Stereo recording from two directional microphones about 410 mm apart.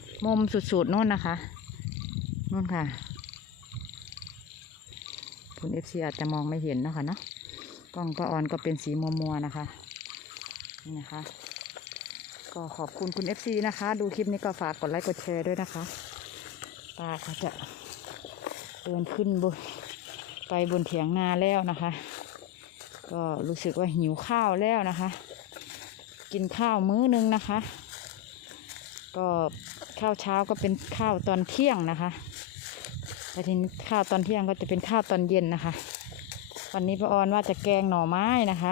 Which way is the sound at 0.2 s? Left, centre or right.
Centre.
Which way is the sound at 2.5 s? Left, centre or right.
Centre.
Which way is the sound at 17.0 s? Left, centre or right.
Left.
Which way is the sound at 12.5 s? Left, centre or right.
Centre.